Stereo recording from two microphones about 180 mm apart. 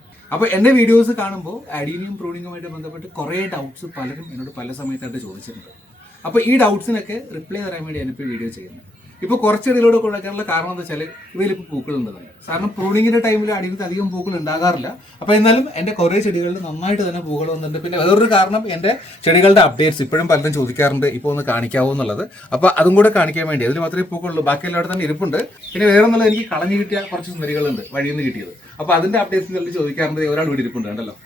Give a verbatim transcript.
അപ്പോൾ എൻ്റെ വീഡിയോസ് കാണുമ്പോൾ അഡീനിയം പ്രൂണിങ്ങുമായിട്ട് ബന്ധപ്പെട്ട് കുറേ ഡൗട്ട്സ് പലരും എന്നോട് പല സമയത്തായിട്ട് ചോദിച്ചിട്ടുണ്ട്. അപ്പോൾ ഈ ഡൗട്ട്സിനൊക്കെ റിപ്ലൈ തരാൻ വേണ്ടി ഞാനിപ്പോൾ വീഡിയോ ചെയ്യുന്നത്. ഇപ്പോൾ കുറച്ച് ചെടികളോട് കൊള്ളാക്കാനുള്ള കാരണം എന്താ വെച്ചാൽ ഇവയിലിപ്പോൾ പൂക്കളുണ്ടെന്നാണ്. കാരണം പ്രൂണിങ്ങിൻ്റെ ടൈമിൽ അടിയിലത്ത് അധികം പൂക്കൾ ഉണ്ടാകാറില്ല. അപ്പോൾ എന്നാലും എൻ്റെ കുറേ ചെടികളിൽ നന്നായിട്ട് തന്നെ പൂക്കൾ വന്നിട്ടുണ്ട്. പിന്നെ വേറൊരു കാരണം എൻ്റെ ചെടികളുടെ അപ്ഡേറ്റ്സ് ഇപ്പോഴും പലരും ചോദിക്കാറുണ്ട്, ഇപ്പോൾ ഒന്ന് കാണിക്കാവോ എന്നുള്ളത്. അപ്പോൾ അതും കൂടെ കാണിക്കാൻ വേണ്ടി, അതിൽ മാത്രമേ പൂക്കളുള്ളൂ, ബാക്കി എല്ലാവരും തന്നെ ഇരിപ്പുണ്ട്. പിന്നെ വേറെ ഒന്നുള്ളത്, എനിക്ക് കളഞ്ഞു കിട്ടിയ കുറച്ച് സുന്ദരികളുണ്ട് വഴിയിൽ നിന്ന് കിട്ടിയത്. അപ്പോൾ അതിൻ്റെ അപ്ഡേറ്റ്സ് ചിലർ ചോദിക്കാറുണ്ട്. ഒരാൾ ഇവിടെ ഇരിപ്പുണ്ട്, ഉണ്ടല്ലോ.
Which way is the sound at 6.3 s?
10° left (ahead or behind).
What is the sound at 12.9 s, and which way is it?
A man's voice, 15° left (ahead or behind).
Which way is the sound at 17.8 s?
30° left (ahead or behind).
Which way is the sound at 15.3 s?
30° left (ahead or behind).